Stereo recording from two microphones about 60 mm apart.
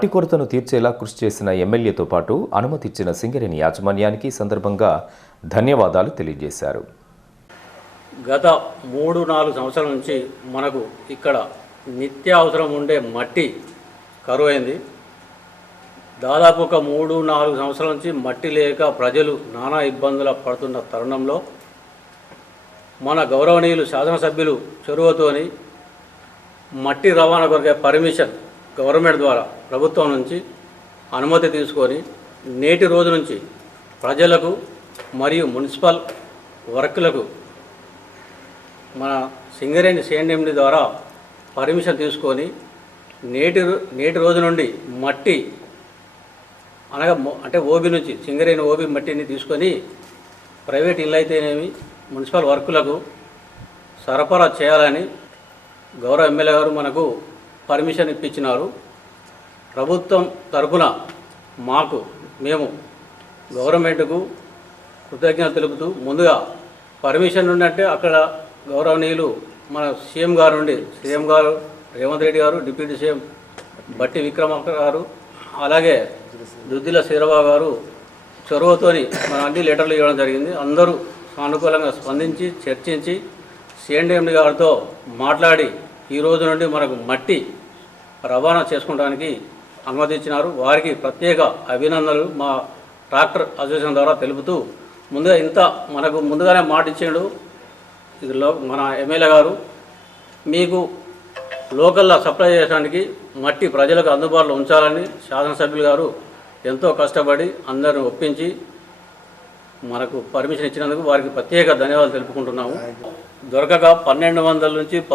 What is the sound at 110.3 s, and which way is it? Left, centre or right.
Speech, centre.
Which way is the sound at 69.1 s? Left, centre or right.
Centre.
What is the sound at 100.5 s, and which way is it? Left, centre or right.
Speech, centre.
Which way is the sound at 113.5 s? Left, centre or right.
Centre.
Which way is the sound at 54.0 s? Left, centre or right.
Centre.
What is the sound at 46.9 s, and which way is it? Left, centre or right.
A man's voice, centre.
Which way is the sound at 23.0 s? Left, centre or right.
Centre.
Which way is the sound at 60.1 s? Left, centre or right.
Centre.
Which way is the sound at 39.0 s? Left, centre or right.
Centre.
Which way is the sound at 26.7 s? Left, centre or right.
Centre.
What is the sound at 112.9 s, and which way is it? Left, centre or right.
A man's voice, left.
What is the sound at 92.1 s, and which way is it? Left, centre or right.
Speech, centre.